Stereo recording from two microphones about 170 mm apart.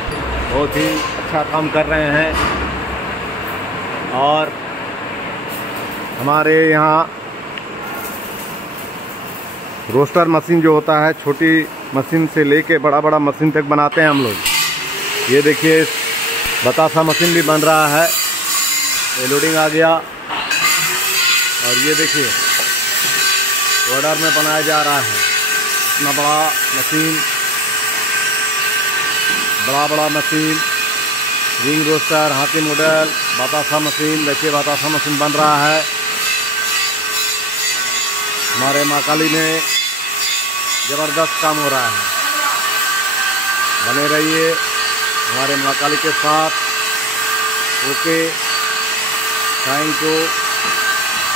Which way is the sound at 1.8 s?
Centre (ahead or behind).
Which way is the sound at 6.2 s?
20° right (ahead or behind).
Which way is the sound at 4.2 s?
10° right (ahead or behind).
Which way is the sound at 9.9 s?
15° right (ahead or behind).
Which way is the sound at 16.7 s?
Centre (ahead or behind).